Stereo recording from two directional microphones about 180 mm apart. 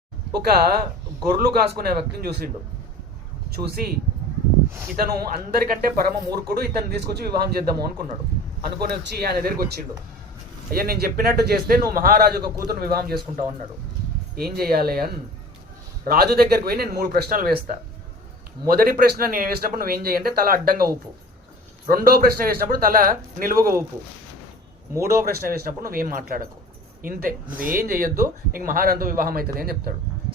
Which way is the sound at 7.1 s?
60° right (ahead or behind).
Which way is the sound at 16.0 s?
60° right (ahead or behind).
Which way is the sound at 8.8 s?
60° right (ahead or behind).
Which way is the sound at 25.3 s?
60° right (ahead or behind).